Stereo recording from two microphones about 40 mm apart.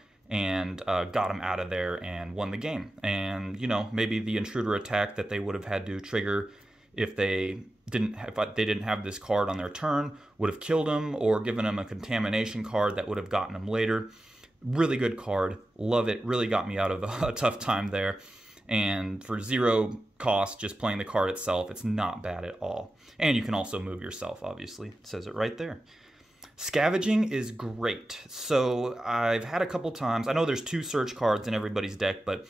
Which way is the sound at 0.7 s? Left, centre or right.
Centre.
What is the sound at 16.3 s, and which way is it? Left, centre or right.
Speech, centre.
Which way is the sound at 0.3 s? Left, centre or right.
Centre.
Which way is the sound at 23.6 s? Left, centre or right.
Right.